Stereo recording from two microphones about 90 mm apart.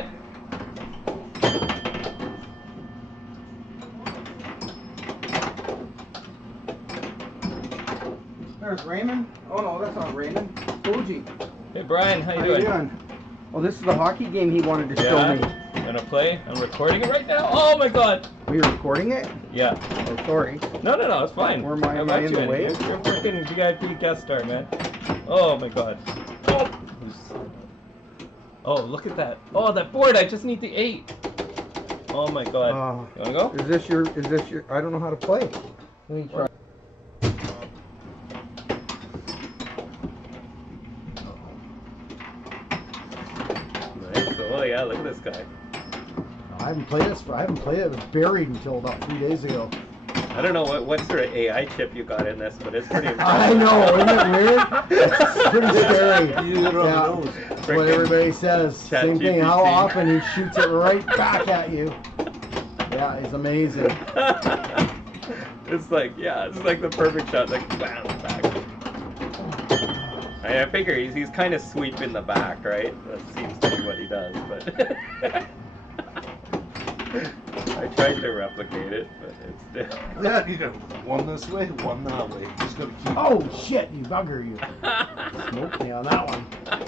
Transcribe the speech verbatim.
There's Raymond. Oh no, that's not Raymond. Fuji. Hey Brian, how you, how doing? you doing? Oh, this is the hockey game he wanted to yeah. show me. I'm gonna play. I'm recording it right now. Oh my god. Are you recording it? Yeah. Oh, sorry. No, no, no, it's fine. Or am I, am I in the way? You're, you're freaking V I P guest star, man. Oh my god. Oh. Oh, look at that. Oh, that board. I just need the eight. Oh my god. Uh, you wanna go? Is this your? Is this your? I don't know how to play. Let me try. Oh yeah, look at this guy. I haven't played this. I haven't played it. It was buried until about three days ago. I don't know what what sort of A I chip you got in this, but it's pretty impressive. I know, isn't it weird? It's pretty scary. You get it on the nose. That's what everybody says. Chat Same G P T. Thing. How often he shoots it right back at you. Yeah, it's amazing. It's like, yeah, it's like the perfect shot. Like, bam, back. I figure he's, he's kind of sweeping the back, right? That seems to be what he does, but I tried to replicate it, but it's still... Yeah, you can one this way, one that way. Just gotta keep... Oh shit, you bugger, you. Smoked me on that one.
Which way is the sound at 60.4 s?
10° left (ahead or behind).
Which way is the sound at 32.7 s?
10° left (ahead or behind).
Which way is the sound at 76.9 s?
10° left (ahead or behind).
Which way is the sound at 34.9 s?
25° left (ahead or behind).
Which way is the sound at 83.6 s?
75° left (ahead or behind).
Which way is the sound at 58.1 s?
70° left (ahead or behind).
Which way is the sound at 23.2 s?
65° left (ahead or behind).